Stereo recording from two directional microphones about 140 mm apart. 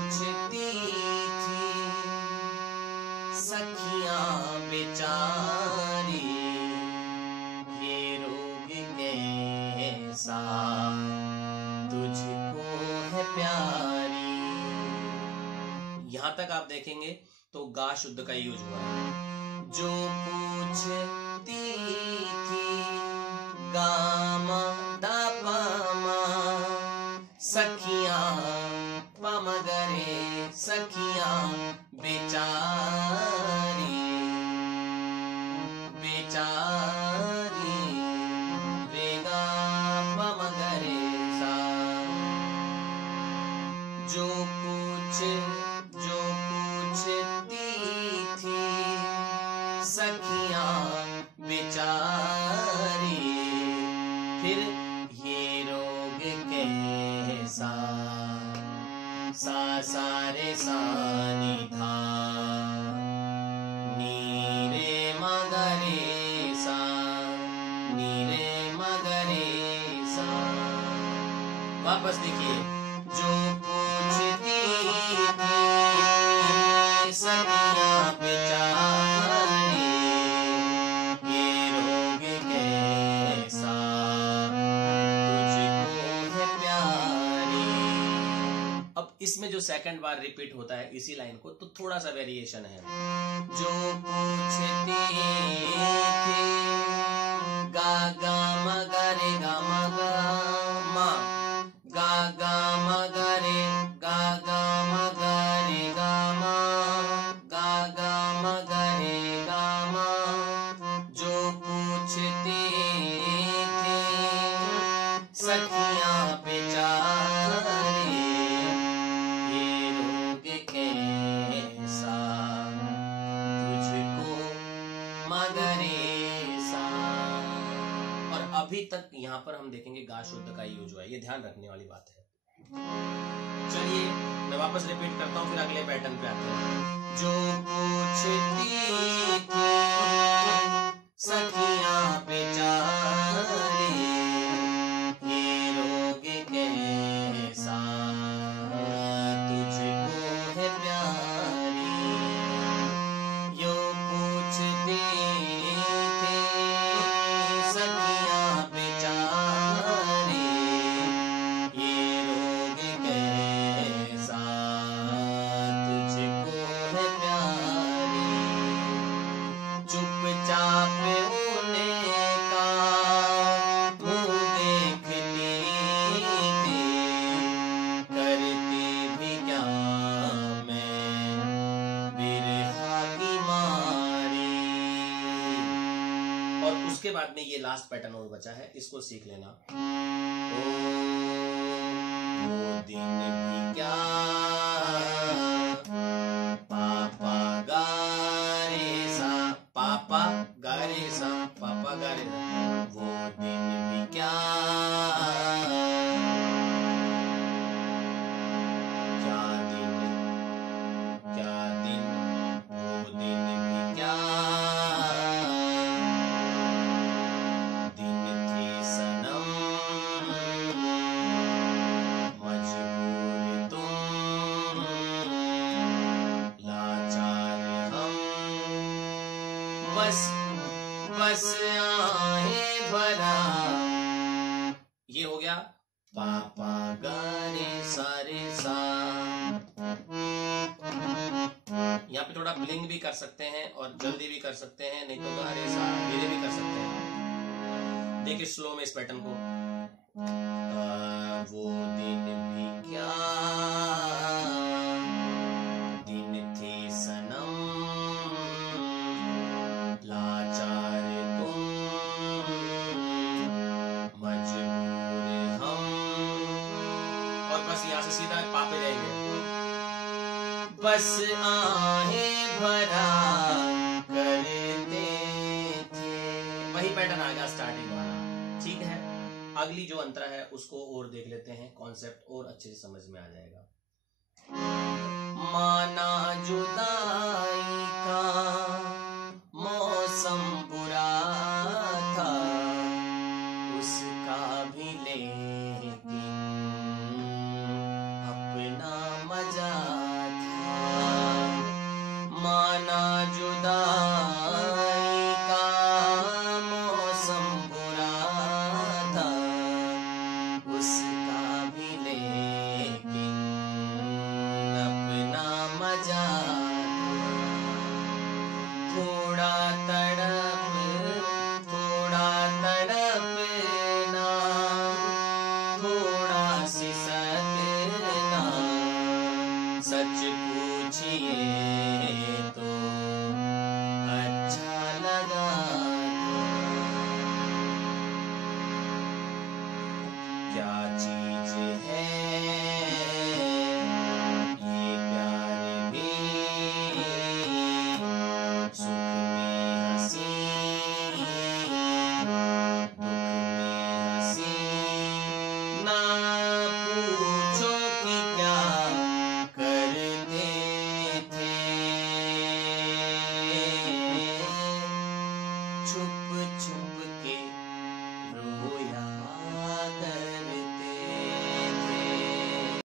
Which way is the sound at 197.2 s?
10° right (ahead or behind).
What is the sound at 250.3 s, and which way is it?
Music, 10° right (ahead or behind).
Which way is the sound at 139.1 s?
15° right (ahead or behind).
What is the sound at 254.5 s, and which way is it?
Music, 10° right (ahead or behind).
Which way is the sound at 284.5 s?
5° right (ahead or behind).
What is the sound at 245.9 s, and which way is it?
Music, 5° right (ahead or behind).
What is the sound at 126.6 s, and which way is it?
Music, 5° right (ahead or behind).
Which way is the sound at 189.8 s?
5° right (ahead or behind).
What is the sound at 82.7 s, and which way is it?
Music, 20° right (ahead or behind).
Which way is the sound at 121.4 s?
25° right (ahead or behind).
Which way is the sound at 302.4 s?
20° right (ahead or behind).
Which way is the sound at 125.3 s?
25° right (ahead or behind).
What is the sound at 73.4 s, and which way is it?
Music, centre (ahead or behind).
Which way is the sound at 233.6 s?
5° right (ahead or behind).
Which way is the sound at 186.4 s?
5° right (ahead or behind).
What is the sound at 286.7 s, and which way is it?
Music, 20° right (ahead or behind).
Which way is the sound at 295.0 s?
20° right (ahead or behind).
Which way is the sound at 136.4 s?
5° right (ahead or behind).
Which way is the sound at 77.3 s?
Centre (ahead or behind).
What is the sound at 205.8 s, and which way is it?
Music, 5° right (ahead or behind).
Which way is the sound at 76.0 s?
15° right (ahead or behind).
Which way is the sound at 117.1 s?
Centre (ahead or behind).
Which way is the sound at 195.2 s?
5° right (ahead or behind).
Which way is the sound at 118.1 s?
5° right (ahead or behind).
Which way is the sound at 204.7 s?
20° right (ahead or behind).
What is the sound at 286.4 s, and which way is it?
Music, centre (ahead or behind).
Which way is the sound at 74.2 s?
15° right (ahead or behind).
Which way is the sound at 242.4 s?
25° right (ahead or behind).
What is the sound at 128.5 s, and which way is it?
Music, 25° right (ahead or behind).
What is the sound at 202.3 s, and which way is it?
Accordion, 5° right (ahead or behind).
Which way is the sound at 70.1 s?
5° right (ahead or behind).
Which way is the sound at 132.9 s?
5° right (ahead or behind).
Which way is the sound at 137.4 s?
Centre (ahead or behind).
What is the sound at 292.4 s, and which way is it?
Music, 10° right (ahead or behind).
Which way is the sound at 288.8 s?
5° right (ahead or behind).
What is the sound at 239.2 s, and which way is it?
Accordion, 5° right (ahead or behind).